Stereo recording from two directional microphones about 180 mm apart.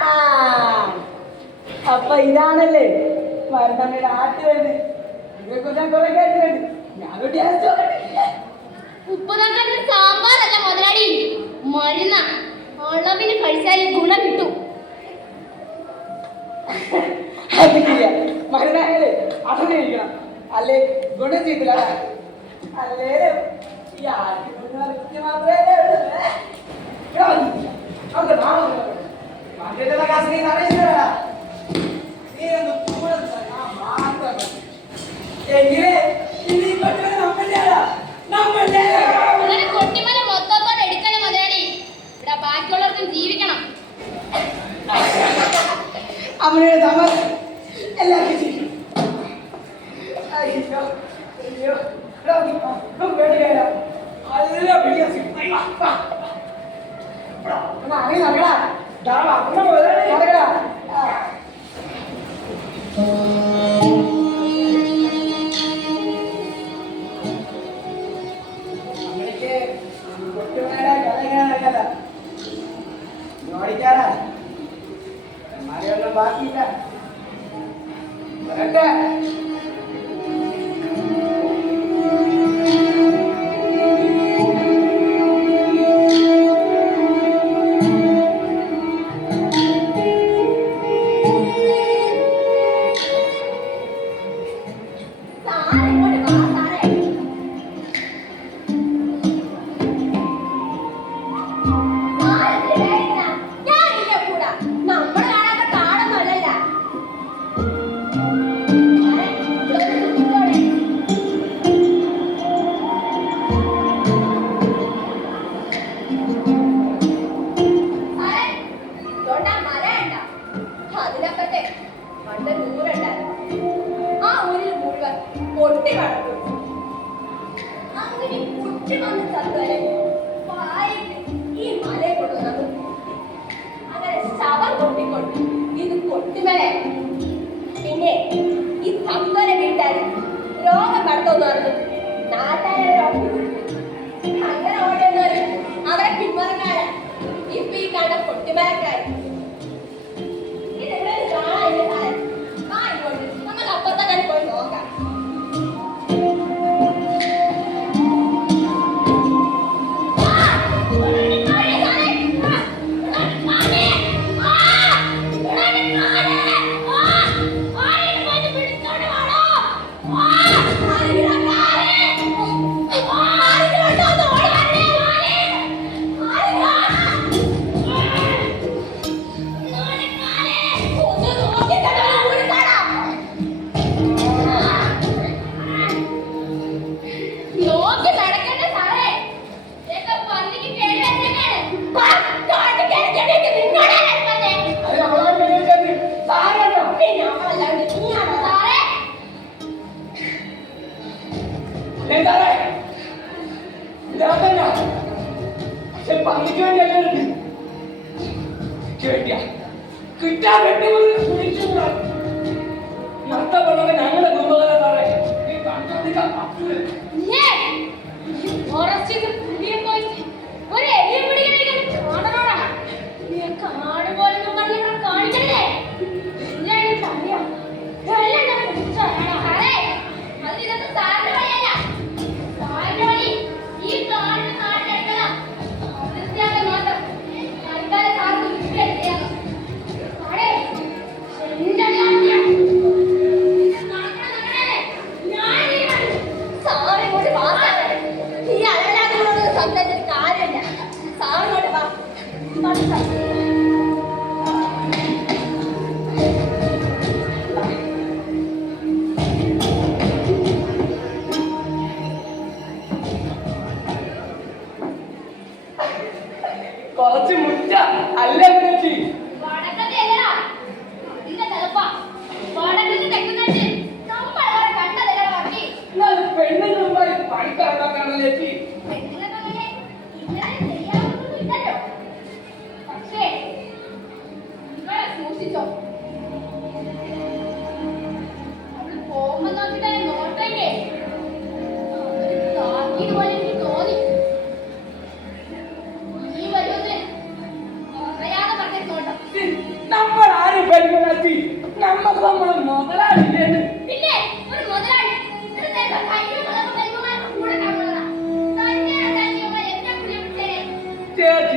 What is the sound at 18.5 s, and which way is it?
A woman's voice, 30° right (ahead or behind).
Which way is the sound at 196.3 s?
25° right (ahead or behind).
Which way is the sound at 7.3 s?
25° right (ahead or behind).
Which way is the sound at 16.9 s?
25° right (ahead or behind).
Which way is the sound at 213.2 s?
20° right (ahead or behind).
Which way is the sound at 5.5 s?
30° right (ahead or behind).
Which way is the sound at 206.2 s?
20° right (ahead or behind).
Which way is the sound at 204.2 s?
20° right (ahead or behind).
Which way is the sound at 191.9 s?
25° right (ahead or behind).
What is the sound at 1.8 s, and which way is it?
A woman's voice, 30° right (ahead or behind).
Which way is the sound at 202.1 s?
20° right (ahead or behind).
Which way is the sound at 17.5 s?
25° right (ahead or behind).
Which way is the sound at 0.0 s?
25° right (ahead or behind).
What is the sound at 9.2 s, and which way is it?
A woman's voice, 25° right (ahead or behind).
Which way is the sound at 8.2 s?
25° right (ahead or behind).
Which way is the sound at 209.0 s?
20° right (ahead or behind).